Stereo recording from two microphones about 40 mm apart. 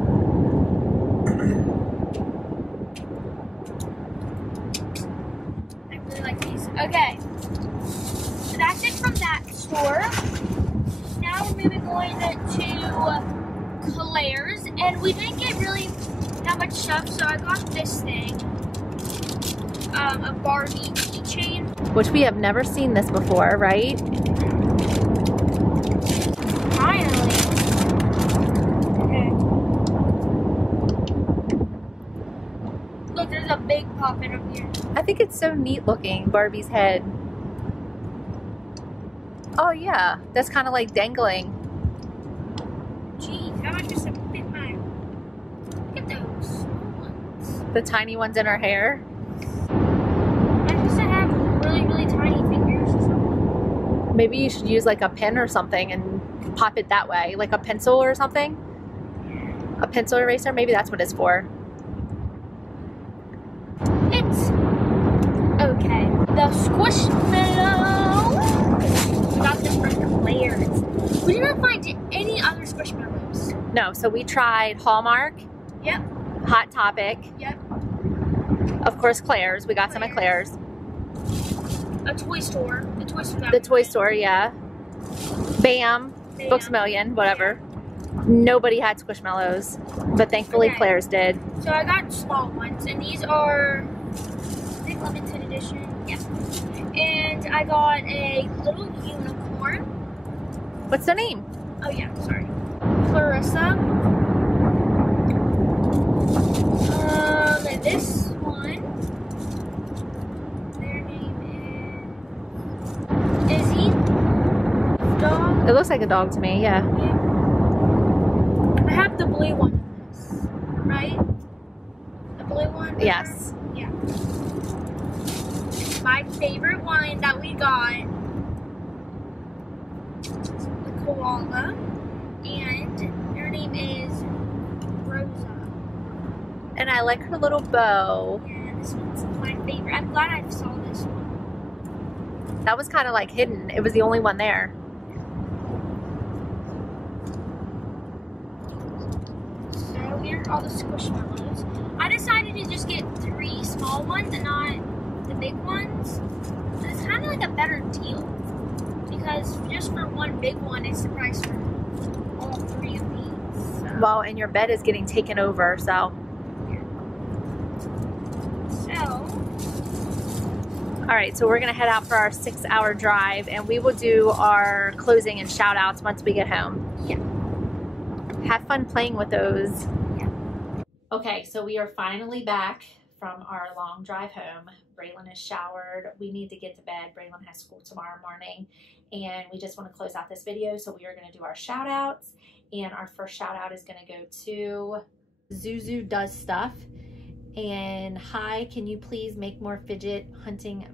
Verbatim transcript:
I really like these. Okay. So that's it from that store. Now we're moving on to Claire's, and we didn't get really that much stuff, so I got this thing, um, a Barbie keychain. Which we have never seen this before, right? Finally. Okay. Look, there's a big poppet up here. I think it's so neat looking, Barbie's head. Oh yeah, that's kind of like dangling. Jeez, that was just a bit high. Look at those small ones. The tiny ones in her hair? I used to have really, really tiny fingers or something. Maybe you should use like a pen or something and pop it that way. Like a pencil or something? A pencil eraser? Maybe that's what it's for. It's okay. The Squishmallow. Got this from Claire's. We didn't find any other Squishmallows. No, so we tried Hallmark. Yep. Hot Topic. Yep. Of course, Claire's. We got Claire's. some at Claire's. A toy store. The toy store. The toy store, yeah. Bam. Bam. Books A Million, whatever. Yeah. Nobody had Squishmallows, but thankfully okay. Claire's did. So I got small ones, and these are, I think, limited edition. Yeah. And I got a little unicorn. What's the name? Oh yeah, sorry. Clarissa. Um, and this one, their name is Izzy. Dog. It looks like a dog to me, yeah. Yeah. I have the blue one in this, right? The blue one? Yes. Yeah. My favorite one that we got, the koala, and her name is Rosa. And I like her little bow. Yeah, this one's my favorite. I'm glad I saw this one. That was kind of like hidden. It was the only one there. So here are all the Squishmallows. I decided to just get three small ones and not the big ones. And it's kind of like a better deal. Because just for one big one, it's the price for all three of these. So. Well, and your bed is getting taken over, so. All right, so we're gonna head out for our six hour drive, and we will do our closing and shout outs once we get home. Yeah. Have fun playing with those. Yeah. Okay, so we are finally back from our long drive home. Braylon is showered. We need to get to bed. Braylon has school tomorrow morning, and we just want to close out this video. So we are gonna do our shout outs, and our first shout out is gonna go to Zuzu Does Stuff. And hi, can you please make more fidget hunting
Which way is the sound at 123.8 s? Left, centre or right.
Centre.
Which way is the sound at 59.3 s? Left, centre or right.
Centre.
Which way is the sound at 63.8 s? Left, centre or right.
Centre.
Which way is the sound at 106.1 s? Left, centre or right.
Centre.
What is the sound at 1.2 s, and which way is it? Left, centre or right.
Vehicle, right.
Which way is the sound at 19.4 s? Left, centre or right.
Centre.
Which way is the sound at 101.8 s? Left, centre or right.
Centre.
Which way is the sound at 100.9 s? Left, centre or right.
Centre.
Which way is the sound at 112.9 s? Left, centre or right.
Centre.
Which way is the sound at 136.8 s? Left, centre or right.
Centre.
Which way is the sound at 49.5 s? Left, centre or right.
Centre.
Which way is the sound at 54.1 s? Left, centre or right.
Centre.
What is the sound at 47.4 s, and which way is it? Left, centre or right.
A woman's voice, centre.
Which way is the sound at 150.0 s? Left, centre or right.
Centre.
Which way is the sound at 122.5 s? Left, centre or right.
Centre.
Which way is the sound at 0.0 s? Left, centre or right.
Centre.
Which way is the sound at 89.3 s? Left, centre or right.
Centre.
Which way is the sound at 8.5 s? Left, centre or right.
Centre.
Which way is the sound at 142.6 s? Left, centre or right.
Centre.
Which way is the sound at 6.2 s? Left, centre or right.
Centre.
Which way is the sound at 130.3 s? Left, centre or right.
Centre.